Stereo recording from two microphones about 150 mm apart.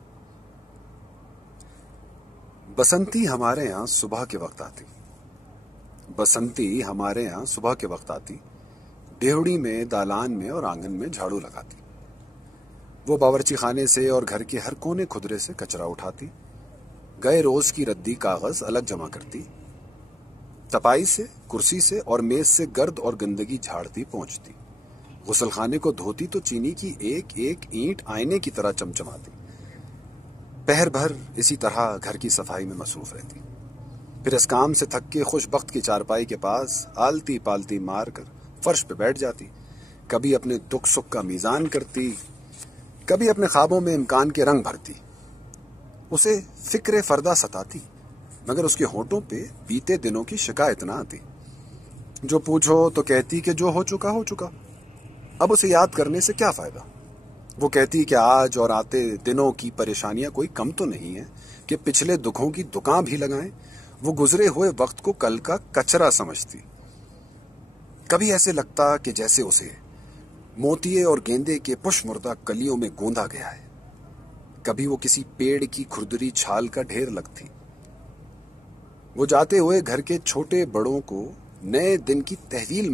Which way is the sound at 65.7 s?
20° right (ahead or behind).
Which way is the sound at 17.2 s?
25° right (ahead or behind).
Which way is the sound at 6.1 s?
25° right (ahead or behind).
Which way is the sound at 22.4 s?
20° right (ahead or behind).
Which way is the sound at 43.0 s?
20° right (ahead or behind).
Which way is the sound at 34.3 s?
25° right (ahead or behind).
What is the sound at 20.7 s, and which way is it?
Speech, centre (ahead or behind).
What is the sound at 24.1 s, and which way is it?
Speech, centre (ahead or behind).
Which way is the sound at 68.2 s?
20° right (ahead or behind).